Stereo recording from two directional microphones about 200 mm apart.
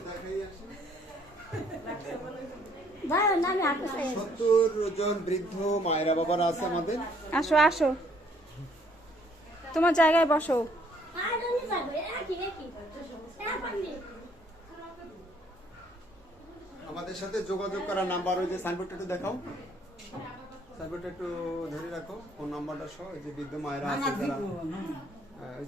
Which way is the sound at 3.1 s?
15° left (ahead or behind).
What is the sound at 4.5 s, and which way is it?
Speech, 30° left (ahead or behind).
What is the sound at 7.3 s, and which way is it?
A woman's voice, centre (ahead or behind).